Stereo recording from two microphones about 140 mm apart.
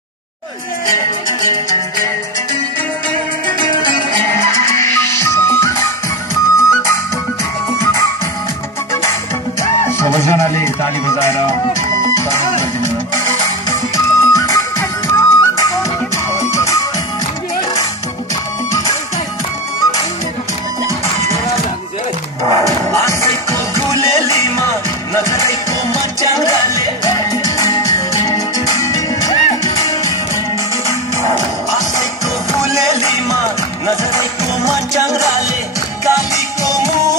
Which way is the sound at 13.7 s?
25° left (ahead or behind).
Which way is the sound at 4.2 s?
20° left (ahead or behind).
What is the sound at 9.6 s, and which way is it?
Music, 20° left (ahead or behind).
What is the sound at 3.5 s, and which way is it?
Music, 35° right (ahead or behind).